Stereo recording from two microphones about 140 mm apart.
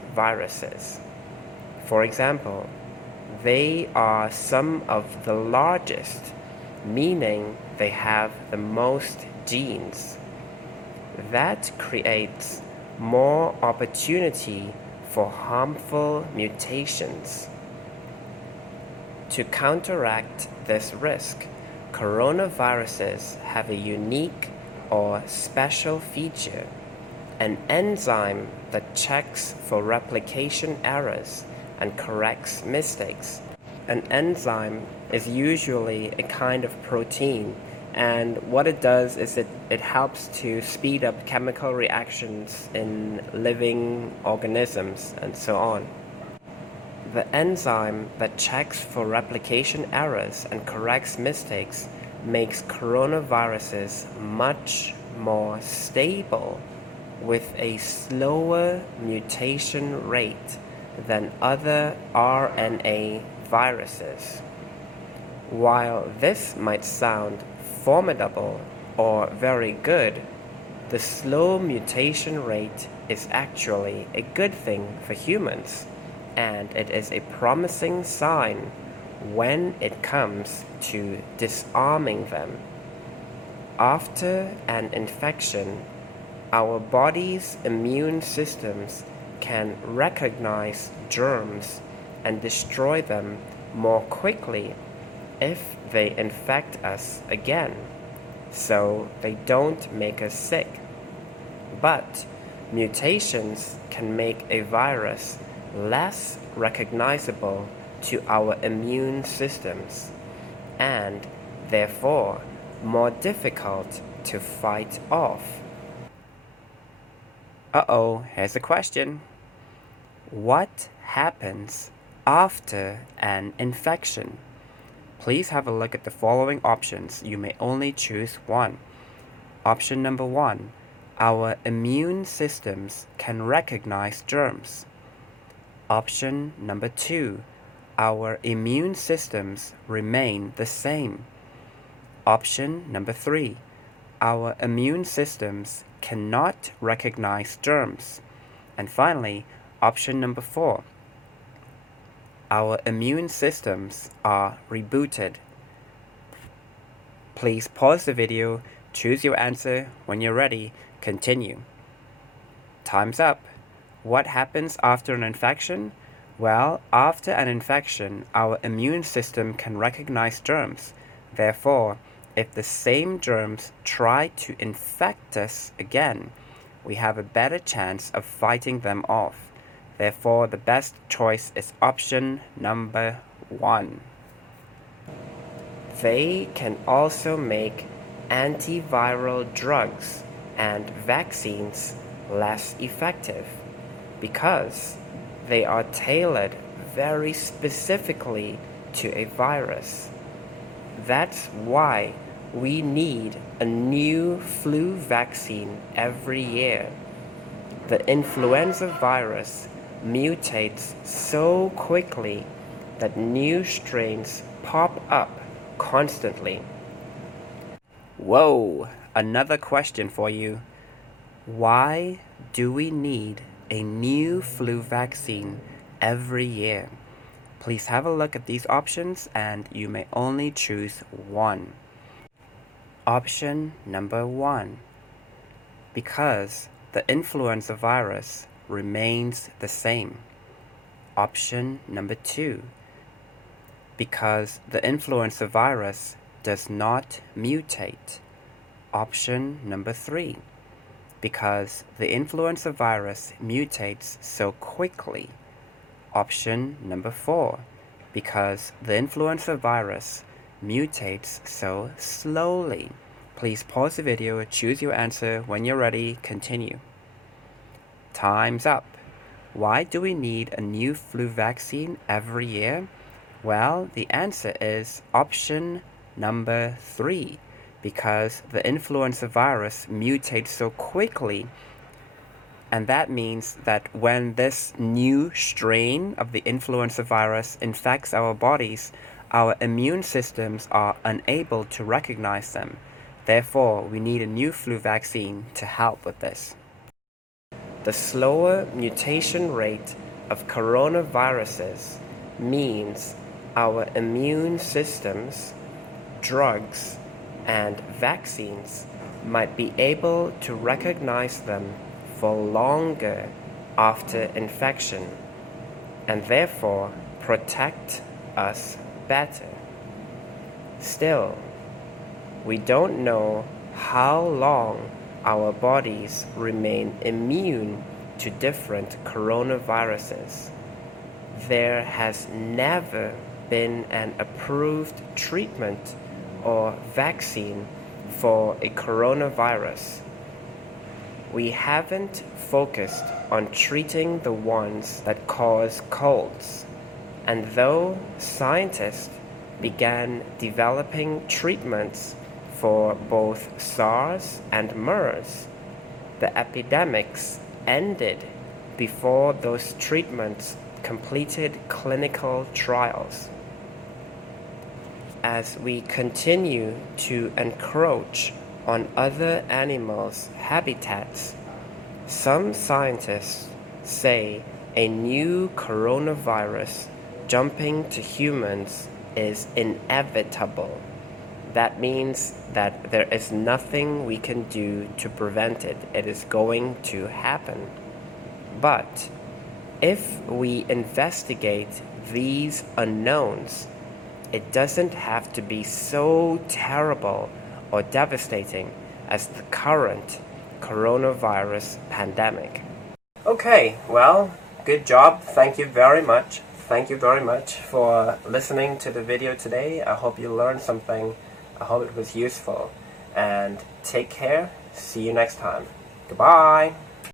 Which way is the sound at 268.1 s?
20° left (ahead or behind).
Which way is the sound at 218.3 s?
25° left (ahead or behind).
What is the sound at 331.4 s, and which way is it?
Speech, 20° left (ahead or behind).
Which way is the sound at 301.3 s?
20° left (ahead or behind).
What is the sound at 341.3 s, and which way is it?
Speech, 20° left (ahead or behind).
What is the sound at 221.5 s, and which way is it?
Speech, 25° left (ahead or behind).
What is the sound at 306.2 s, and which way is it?
Speech, 25° left (ahead or behind).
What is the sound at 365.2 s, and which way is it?
Speech, 20° left (ahead or behind).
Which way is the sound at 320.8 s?
20° left (ahead or behind).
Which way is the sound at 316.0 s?
20° left (ahead or behind).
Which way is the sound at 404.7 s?
20° left (ahead or behind).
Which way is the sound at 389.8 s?
20° left (ahead or behind).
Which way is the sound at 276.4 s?
20° left (ahead or behind).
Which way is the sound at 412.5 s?
5° right (ahead or behind).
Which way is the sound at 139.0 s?
25° left (ahead or behind).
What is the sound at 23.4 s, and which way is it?
Speech, 25° left (ahead or behind).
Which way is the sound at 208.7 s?
20° left (ahead or behind).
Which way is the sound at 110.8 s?
25° left (ahead or behind).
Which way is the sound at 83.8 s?
25° left (ahead or behind).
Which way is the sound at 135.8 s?
20° left (ahead or behind).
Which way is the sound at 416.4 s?
Centre (ahead or behind).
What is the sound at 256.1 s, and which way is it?
Speech, 20° left (ahead or behind).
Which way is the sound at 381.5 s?
20° left (ahead or behind).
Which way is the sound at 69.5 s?
25° left (ahead or behind).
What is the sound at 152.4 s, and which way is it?
Speech, 25° left (ahead or behind).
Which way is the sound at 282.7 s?
25° left (ahead or behind).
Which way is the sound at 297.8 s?
20° left (ahead or behind).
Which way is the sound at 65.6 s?
25° left (ahead or behind).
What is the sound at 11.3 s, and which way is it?
Speech, 20° left (ahead or behind).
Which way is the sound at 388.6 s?
20° left (ahead or behind).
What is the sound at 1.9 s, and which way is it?
Speech, 20° left (ahead or behind).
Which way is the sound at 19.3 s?
25° left (ahead or behind).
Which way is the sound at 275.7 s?
25° left (ahead or behind).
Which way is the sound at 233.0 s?
15° left (ahead or behind).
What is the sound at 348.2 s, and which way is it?
Speech, 20° left (ahead or behind).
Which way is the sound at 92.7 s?
20° left (ahead or behind).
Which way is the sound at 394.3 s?
20° left (ahead or behind).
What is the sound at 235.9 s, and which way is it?
Speech, 20° left (ahead or behind).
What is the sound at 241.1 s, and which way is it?
Speech, 20° left (ahead or behind).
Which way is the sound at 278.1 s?
20° left (ahead or behind).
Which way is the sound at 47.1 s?
25° left (ahead or behind).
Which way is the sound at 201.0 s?
20° left (ahead or behind).